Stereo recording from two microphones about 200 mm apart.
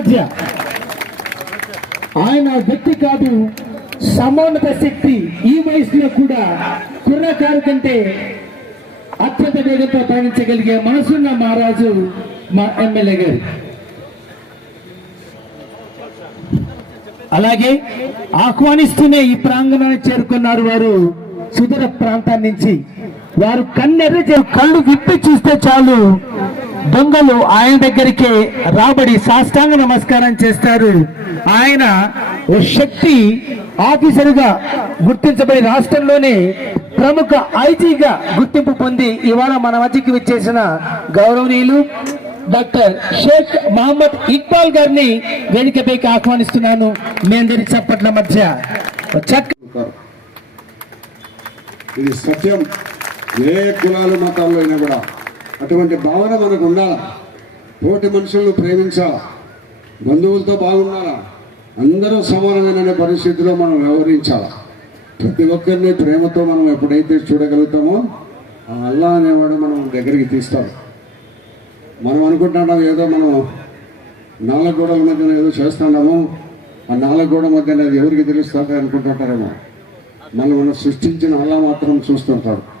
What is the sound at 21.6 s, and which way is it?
A man's voice, 15° left (ahead or behind).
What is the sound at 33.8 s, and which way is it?
A man's voice, 20° left (ahead or behind).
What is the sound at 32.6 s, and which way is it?
A man's voice, 35° left (ahead or behind).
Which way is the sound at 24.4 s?
25° left (ahead or behind).